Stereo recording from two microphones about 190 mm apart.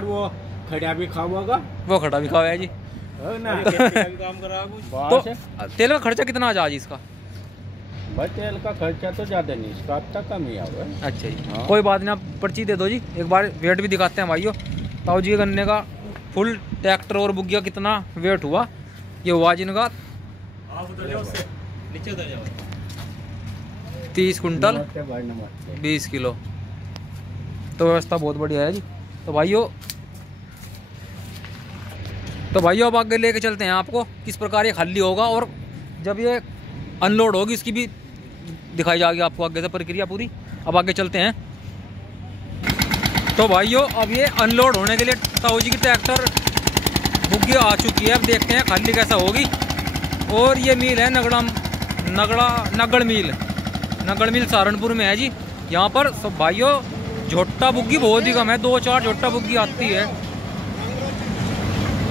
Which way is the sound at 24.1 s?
5° right (ahead or behind).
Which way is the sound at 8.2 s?
25° right (ahead or behind).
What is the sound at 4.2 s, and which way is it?
Speech, 25° left (ahead or behind).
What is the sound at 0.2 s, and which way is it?
Speech, 30° right (ahead or behind).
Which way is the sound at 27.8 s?
10° right (ahead or behind).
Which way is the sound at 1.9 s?
Centre (ahead or behind).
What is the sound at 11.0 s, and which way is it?
Speech, 5° right (ahead or behind).